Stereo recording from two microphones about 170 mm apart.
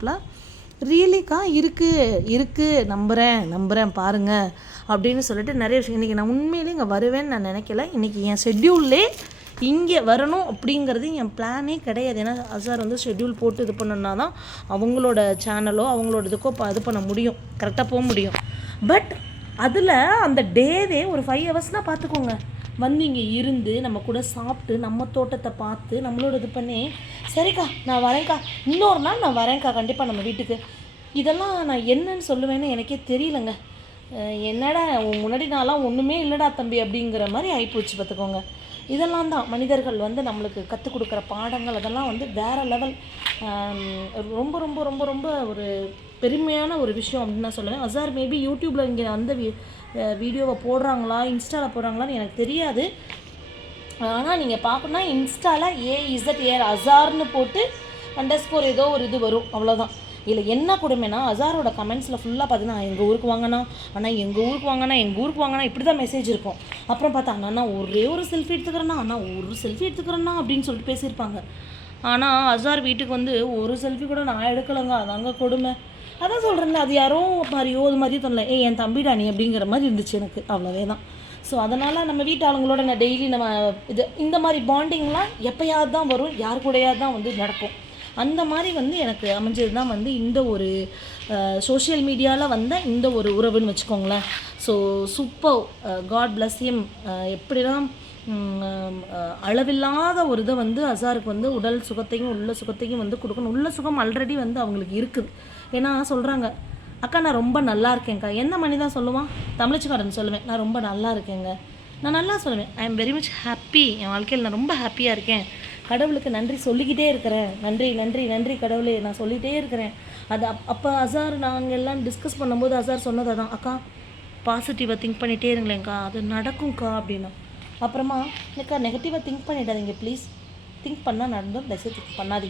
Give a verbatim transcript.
ரியலிக்கா இருக்குது இருக்குது நம்புகிறேன் நம்புகிறேன் பாருங்கள் அப்படின்னு சொல்லிட்டு நிறைய விஷயம். இன்றைக்கி நான் உண்மையிலே இங்கே வருவேன்னு நான் நினைக்கல. இன்றைக்கி என் ஷெட்யூல்லே இங்கே வரணும் அப்படிங்கிறது என் பிளானே கிடையாது. ஏன்னா அசார் வந்து ஷெட்யூல் போட்டு இது பண்ணணுன்னா தான் அவங்களோட சேனலோ அவங்களோட இதுக்கோ இது பண்ண முடியும், கரெக்டாக போக முடியும். பட் அதில் அந்த டேவே ஒரு ஃபைவ் ஹவர்ஸ்னால் பார்த்துக்கோங்க, வந்து இங்கே இருந்து நம்ம கூட சாப்பிட்டு நம்ம தோட்டத்தை பார்த்து நம்மளோட இது பண்ணி, சரிக்கா நான் வரேன்க்கா, இன்னொரு நாள் நான் வரேன்க்கா கண்டிப்பாக நம்ம வீட்டுக்கு. இதெல்லாம் நான் என்னன்னு சொல்லுவேன்னு எனக்கே தெரியலங்க. என்னடா முன்னாடி நான்லாம் ஒன்றுமே இல்லைடா தம்பி அப்படிங்கிற மாதிரி ஆகிப்போச்சு பார்த்துக்கோங்க. இதெல்லாம் தான் மனிதர்கள் வந்து நம்மளுக்கு கற்றுக் கொடுக்குற பாடங்கள். அதெல்லாம் வந்து வேறு லெவல். ரொம்ப ரொம்ப ரொம்ப ரொம்ப ஒரு பெருமையான ஒரு விஷயம் அப்படின்னு நான் சொல்லுவேன். அசார் மேபி யூடியூப்பில் இங்கே அந்த வீ வீடியோவை போடுறாங்களா இன்ஸ்டாவில் போடுறாங்களான்னு எனக்கு தெரியாது. ஆனால் நீங்கள் பார்க்கணுன்னா இன்ஸ்டாவில் ஏ இசட் ஏர் அசார்னு போட்டு அண்டர் ஸ்கோர் ஏதோ ஒரு இது வரும், அவ்வளோதான். இல்லை என்ன கொடுமைனா அசாரோட கமெண்ட்ஸில் ஃபுல்லாக பார்த்தீங்கன்னா எங்கள் ஊருக்கு வாங்கினா ஆனால் எங்கள் ஊருக்கு வாங்கினா எங்கள் ஊருக்கு வாங்கினா இப்படி தான் மெசேஜ் இருக்கும். அப்புறம் பார்த்தா அண்ணா ஒரே ஒரு செல்ஃபி எடுத்துக்கிறேன்னா அண்ணா ஒரு செல்ஃபி எடுத்துக்கிறேன்னா அப்படின்னு சொல்லிட்டு பேசியிருப்பாங்க. ஆனால் அசார் வீட்டுக்கு வந்து ஒரு செல்ஃபி கூட நான் எடுக்கலைங்க, அதாங்க கொடுமை. அதான் சொல்கிறேன்ல, அது யாரோ மாதிரியோ அது மாதிரியும் தோணல, ஏ என் தம்பிடா நீ அப்படிங்கிற மாதிரி இருந்துச்சு எனக்கு, அவ்வளோவே தான். ஸோ அதனால் நம்ம வீட்டு ஆளுங்களோட நான் டெய்லி நம்ம இது இந்த மாதிரி பாண்டிங்லாம் எப்போயாவது தான் வரும், யார் கூடையாவது தான் வந்து நடக்கும். அந்த மாதிரி வந்து எனக்கு அமைஞ்சது தான் வந்து இந்த ஒரு சோஷியல் மீடியாவில் வந்த இந்த ஒரு உறவுன்னு வச்சுக்கோங்களேன். So super, God plus him. எப்படிலாம் அளவில்லாத ஒரு இதை வந்து அசாருக்கு வந்து உடல் சுகத்தையும் உள்ள சுகத்தையும் வந்து கொடுக்கணும். உள்ள சுகம் ஆல்ரெடி வந்து அவங்களுக்கு இருக்குது. ஏன்னா சொல்கிறாங்க, அக்கா நான் ரொம்ப நல்லா இருக்கேங்க்கா. என்ன மணி தான் சொல்லுவான், தமிழ்ச்சிக்காரன் சொல்லுவேன், நான் ரொம்ப நல்லா இருக்கேங்க, நான் நல்லா சொல்லுவேன், I am very much happy, என் வாழ்க்கையில் நான் ரொம்ப ஹாப்பியாக இருக்கேன், கடவுளுக்கு நன்றி சொல்லிக்கிட்டே இருக்கிறேன், நன்றி நன்றி நன்றி கடவுளே நான் சொல்லிகிட்டே இருக்கிறேன். அது அப் அப்போ அசார் நாங்கள் எல்லாம் டிஸ்கஸ் பண்ணும்போது அசார் சொன்னது தான், அக்கா பாசிட்டிவாக திங்க் பண்ணிகிட்டே இருங்களேங்க்கா, அது நடக்கும்க்கா அப்படின்னா. அப்புறமா அக்கா நெகட்டிவாக திங்க் பண்ணிடாதீங்க ப்ளீஸ், திங்க் பண்ணால் நடந்தும் தயவுசெய்து திங்க் பண்ணாதீங்க.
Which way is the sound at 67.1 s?
35° left (ahead or behind).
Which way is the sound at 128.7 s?
35° left (ahead or behind).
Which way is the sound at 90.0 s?
25° left (ahead or behind).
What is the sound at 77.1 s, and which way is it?
A woman's voice, 15° left (ahead or behind).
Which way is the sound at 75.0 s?
35° left (ahead or behind).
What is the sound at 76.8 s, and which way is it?
A woman's voice, 30° left (ahead or behind).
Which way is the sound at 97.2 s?
20° left (ahead or behind).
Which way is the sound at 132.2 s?
25° left (ahead or behind).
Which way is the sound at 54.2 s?
25° left (ahead or behind).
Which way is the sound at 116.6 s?
40° left (ahead or behind).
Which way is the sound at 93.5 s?
25° left (ahead or behind).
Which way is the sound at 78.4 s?
40° left (ahead or behind).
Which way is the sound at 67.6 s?
20° left (ahead or behind).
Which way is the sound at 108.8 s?
35° left (ahead or behind).